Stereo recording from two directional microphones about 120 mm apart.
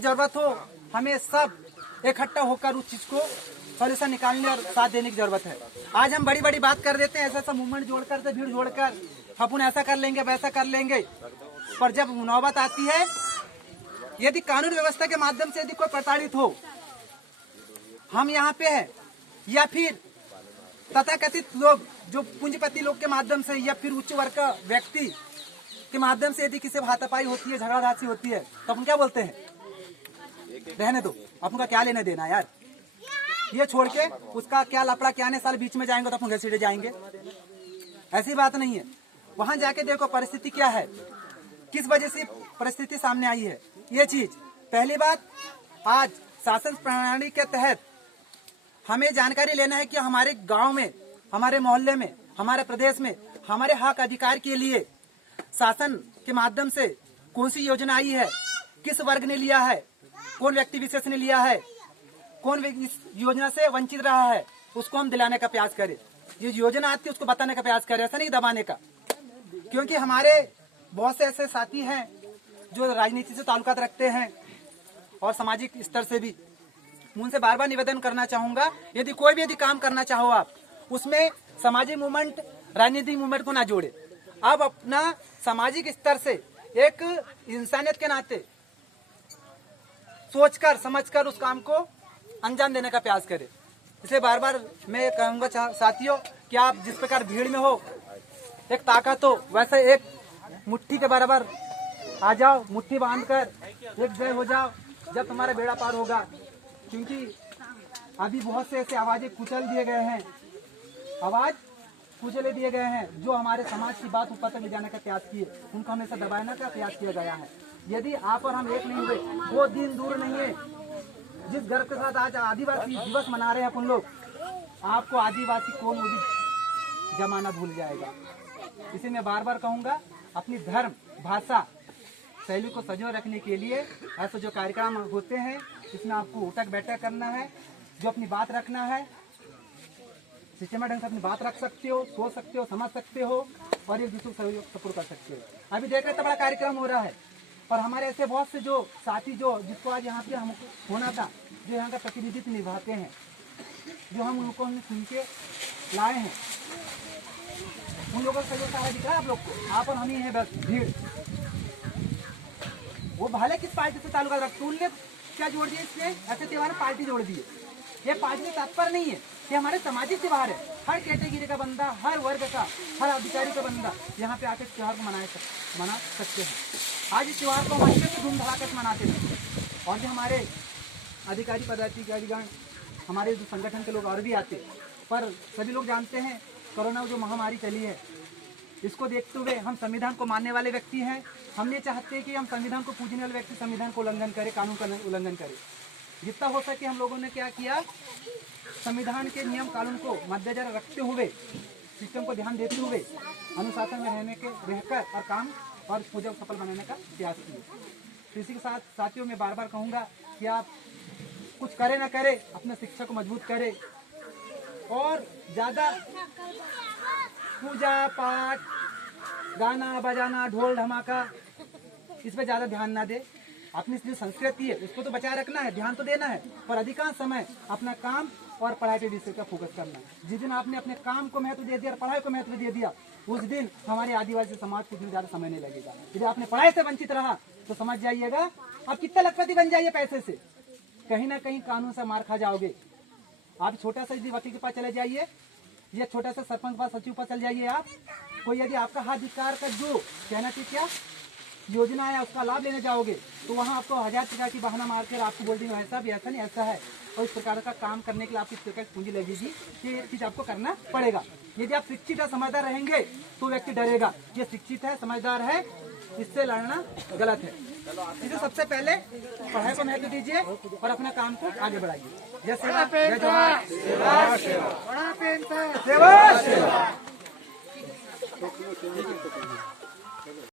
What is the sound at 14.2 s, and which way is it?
Speech, 10° left (ahead or behind).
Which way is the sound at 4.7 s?
15° left (ahead or behind).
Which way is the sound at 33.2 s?
20° left (ahead or behind).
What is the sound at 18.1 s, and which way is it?
Speech, 10° left (ahead or behind).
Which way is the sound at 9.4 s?
15° left (ahead or behind).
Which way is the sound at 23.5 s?
10° left (ahead or behind).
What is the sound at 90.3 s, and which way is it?
A woman's voice, centre (ahead or behind).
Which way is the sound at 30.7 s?
20° left (ahead or behind).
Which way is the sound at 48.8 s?
20° left (ahead or behind).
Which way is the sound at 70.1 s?
15° left (ahead or behind).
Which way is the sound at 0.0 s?
15° left (ahead or behind).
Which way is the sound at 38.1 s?
20° left (ahead or behind).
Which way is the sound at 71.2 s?
15° left (ahead or behind).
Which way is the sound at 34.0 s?
20° left (ahead or behind).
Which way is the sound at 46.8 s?
15° left (ahead or behind).